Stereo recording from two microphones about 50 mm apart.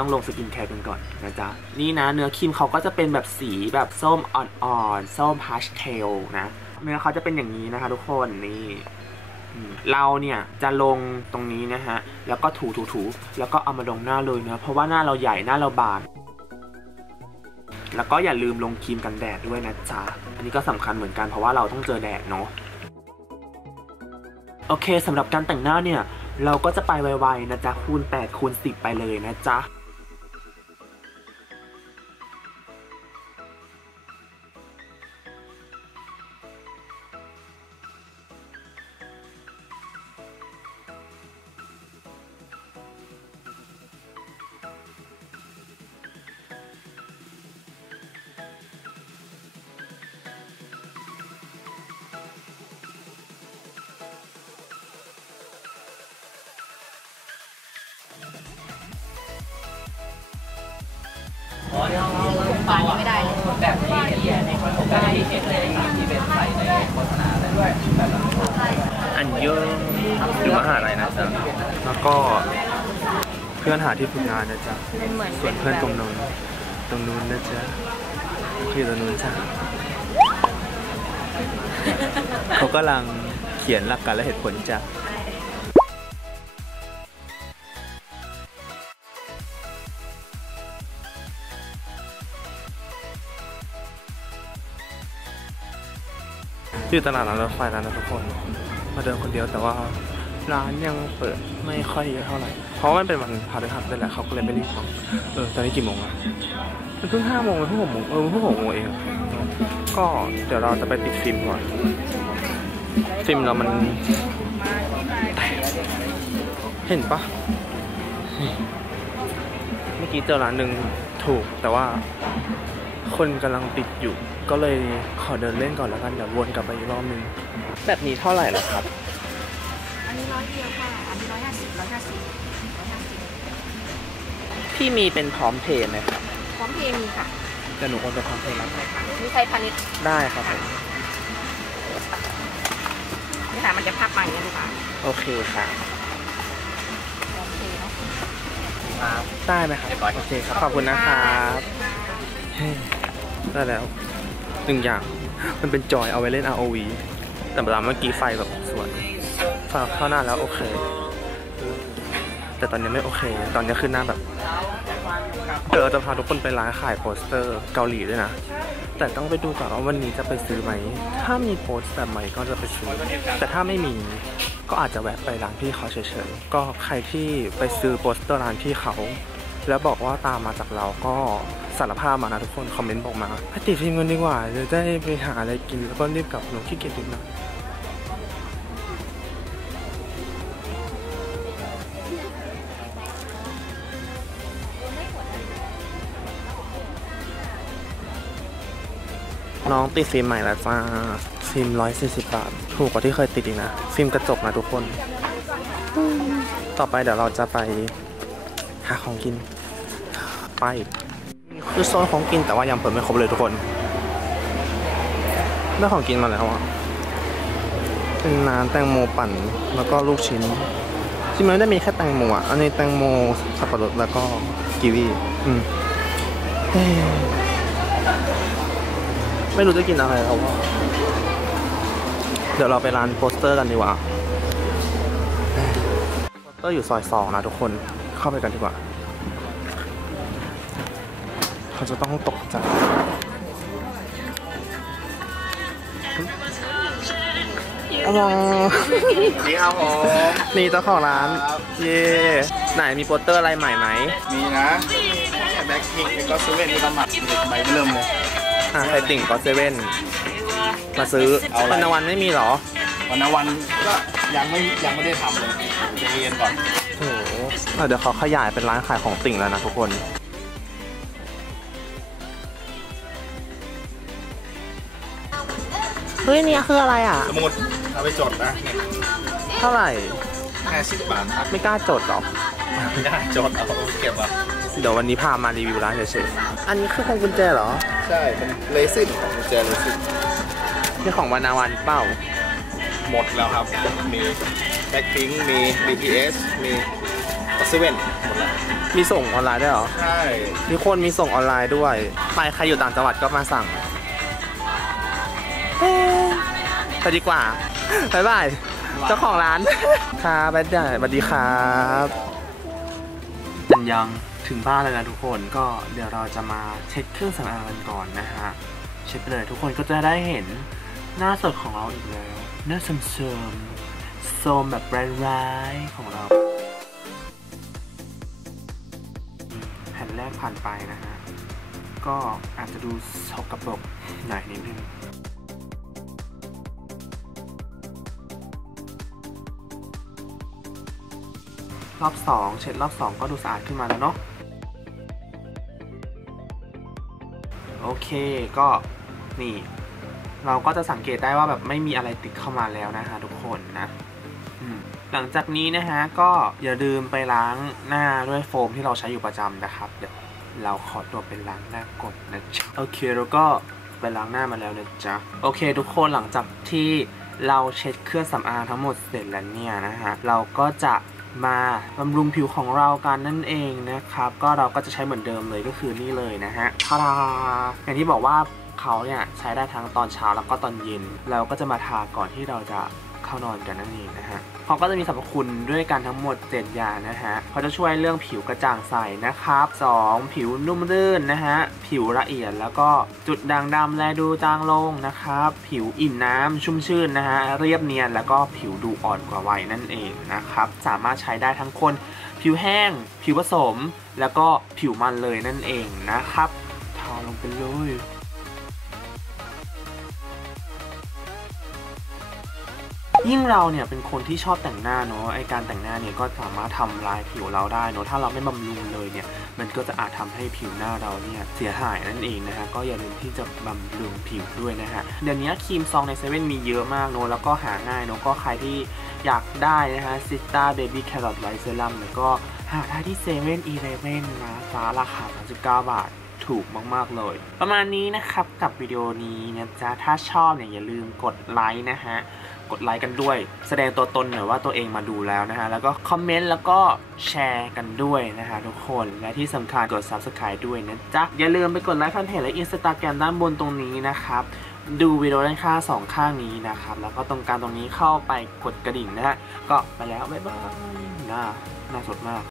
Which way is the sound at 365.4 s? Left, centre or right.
Centre.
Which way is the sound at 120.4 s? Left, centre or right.
Centre.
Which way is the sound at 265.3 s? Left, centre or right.
Centre.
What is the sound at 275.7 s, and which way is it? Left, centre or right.
Music, right.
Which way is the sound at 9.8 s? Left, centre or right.
Centre.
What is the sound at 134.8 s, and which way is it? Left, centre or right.
Speech, centre.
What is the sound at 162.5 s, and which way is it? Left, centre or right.
Speech, centre.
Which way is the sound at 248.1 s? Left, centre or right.
Centre.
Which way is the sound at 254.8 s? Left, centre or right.
Centre.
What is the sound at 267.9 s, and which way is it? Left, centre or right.
Speech, centre.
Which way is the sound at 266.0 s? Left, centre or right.
Centre.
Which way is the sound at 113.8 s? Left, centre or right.
Right.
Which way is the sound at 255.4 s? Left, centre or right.
Centre.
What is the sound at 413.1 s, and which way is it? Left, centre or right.
Speech, centre.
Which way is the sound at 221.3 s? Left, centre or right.
Centre.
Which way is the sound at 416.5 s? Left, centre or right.
Centre.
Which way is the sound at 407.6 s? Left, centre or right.
Centre.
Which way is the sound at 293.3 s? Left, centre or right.
Centre.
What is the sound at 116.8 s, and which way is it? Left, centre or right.
Speech, right.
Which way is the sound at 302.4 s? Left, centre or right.
Centre.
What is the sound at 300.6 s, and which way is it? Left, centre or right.
Speech, centre.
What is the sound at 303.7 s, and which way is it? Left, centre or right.
Music, right.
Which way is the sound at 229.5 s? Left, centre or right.
Centre.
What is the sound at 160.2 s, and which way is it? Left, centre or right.
Speech, right.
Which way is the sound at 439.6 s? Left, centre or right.
Centre.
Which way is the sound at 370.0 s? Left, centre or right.
Centre.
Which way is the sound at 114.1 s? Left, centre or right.
Right.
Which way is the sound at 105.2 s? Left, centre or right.
Right.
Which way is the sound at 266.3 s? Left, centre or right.
Centre.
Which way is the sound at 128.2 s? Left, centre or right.
Right.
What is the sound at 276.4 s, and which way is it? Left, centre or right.
Speech, centre.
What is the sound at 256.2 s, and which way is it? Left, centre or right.
Speech, centre.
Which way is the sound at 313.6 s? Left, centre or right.
Centre.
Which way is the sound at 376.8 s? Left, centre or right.
Centre.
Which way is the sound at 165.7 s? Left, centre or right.
Centre.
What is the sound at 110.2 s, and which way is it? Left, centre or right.
Speech, right.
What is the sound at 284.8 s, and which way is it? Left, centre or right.
Speech, centre.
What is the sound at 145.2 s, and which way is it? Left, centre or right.
Speech, centre.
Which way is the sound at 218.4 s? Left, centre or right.
Centre.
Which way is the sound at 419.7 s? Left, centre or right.
Centre.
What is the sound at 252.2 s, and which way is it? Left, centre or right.
Speech, centre.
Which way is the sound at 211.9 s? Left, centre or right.
Centre.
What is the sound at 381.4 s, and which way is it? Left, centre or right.
Speech, centre.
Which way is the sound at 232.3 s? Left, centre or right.
Centre.